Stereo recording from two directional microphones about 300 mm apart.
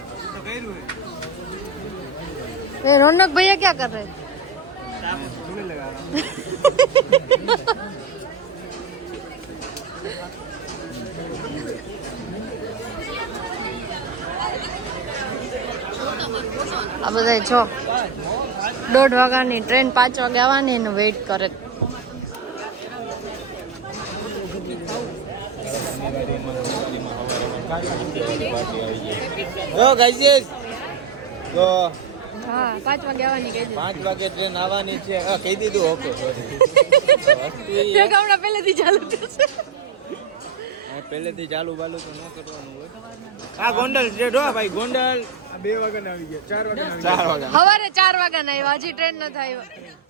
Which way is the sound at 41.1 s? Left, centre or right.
Right.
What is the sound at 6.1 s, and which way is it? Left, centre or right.
Speech, centre.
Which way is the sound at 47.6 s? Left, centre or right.
Right.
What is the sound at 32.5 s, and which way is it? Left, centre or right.
Speech, right.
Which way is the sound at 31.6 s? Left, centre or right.
Centre.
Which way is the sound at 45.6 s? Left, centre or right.
Left.